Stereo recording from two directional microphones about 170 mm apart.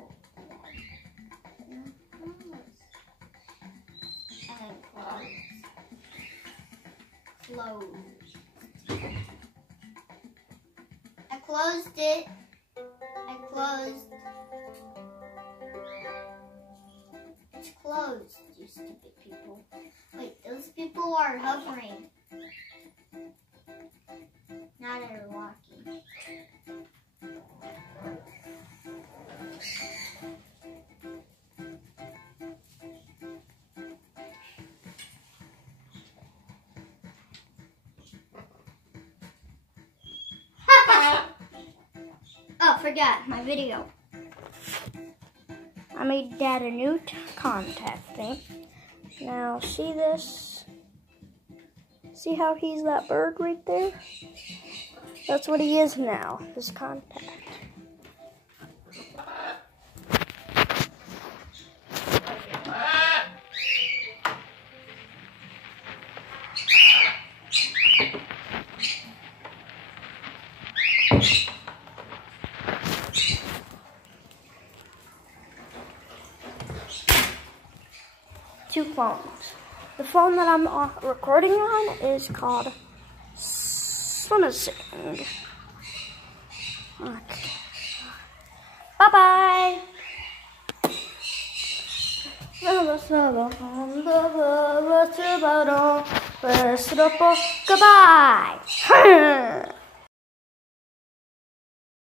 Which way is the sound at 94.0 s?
15° left (ahead or behind).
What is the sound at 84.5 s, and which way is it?
Speech, centre (ahead or behind).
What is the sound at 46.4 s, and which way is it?
Speech, 15° left (ahead or behind).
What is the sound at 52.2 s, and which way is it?
A woman's voice, 15° right (ahead or behind).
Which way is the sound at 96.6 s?
10° left (ahead or behind).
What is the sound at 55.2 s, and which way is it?
A woman's voice, 15° right (ahead or behind).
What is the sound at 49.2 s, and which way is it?
A woman's voice, 15° right (ahead or behind).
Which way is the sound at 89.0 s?
5° right (ahead or behind).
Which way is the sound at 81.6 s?
15° right (ahead or behind).